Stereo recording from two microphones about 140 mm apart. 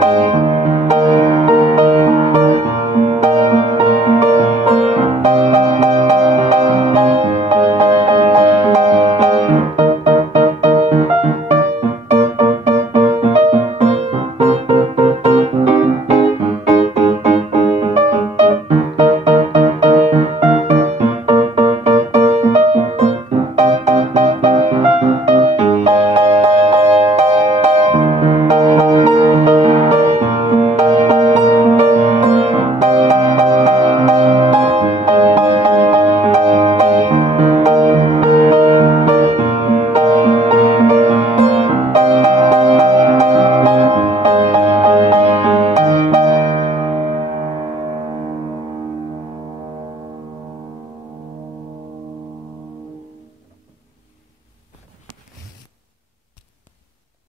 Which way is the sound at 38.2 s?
50° right (ahead or behind).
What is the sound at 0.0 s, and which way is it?
Music, 50° right (ahead or behind).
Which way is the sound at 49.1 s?
45° right (ahead or behind).